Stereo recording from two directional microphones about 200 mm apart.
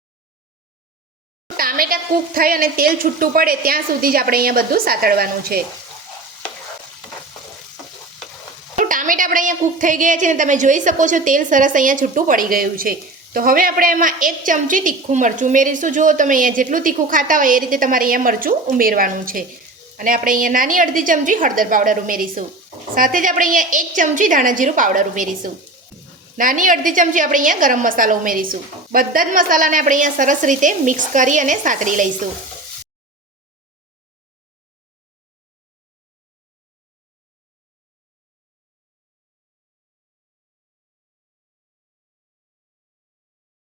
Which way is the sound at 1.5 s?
45° right (ahead or behind).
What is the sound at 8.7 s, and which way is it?
A woman's voice, 40° right (ahead or behind).